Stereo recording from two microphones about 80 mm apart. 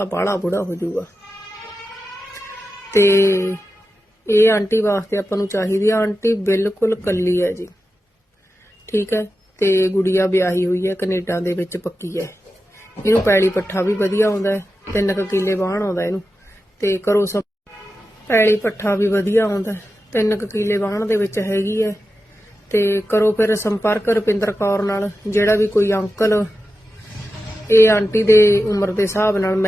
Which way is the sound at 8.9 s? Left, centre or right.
Left.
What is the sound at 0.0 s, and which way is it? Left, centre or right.
Speech, left.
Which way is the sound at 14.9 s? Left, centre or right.
Left.